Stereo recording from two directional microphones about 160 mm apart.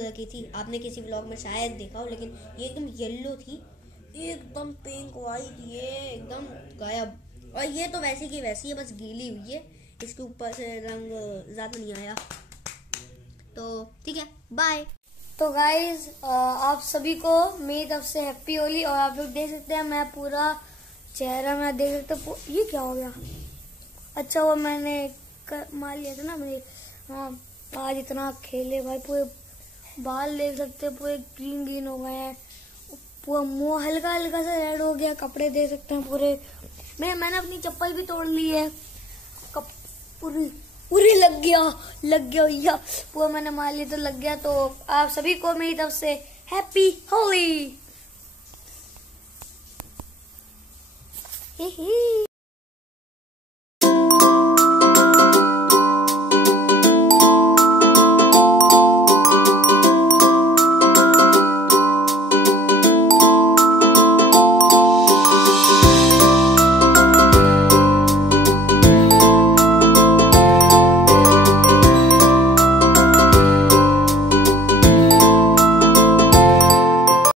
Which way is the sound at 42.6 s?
Centre (ahead or behind).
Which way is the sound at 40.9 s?
50° left (ahead or behind).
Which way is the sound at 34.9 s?
50° left (ahead or behind).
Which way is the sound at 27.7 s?
10° left (ahead or behind).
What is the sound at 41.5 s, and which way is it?
A woman's voice, 30° left (ahead or behind).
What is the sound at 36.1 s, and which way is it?
Speech, 5° left (ahead or behind).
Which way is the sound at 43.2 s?
15° left (ahead or behind).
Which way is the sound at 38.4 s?
Centre (ahead or behind).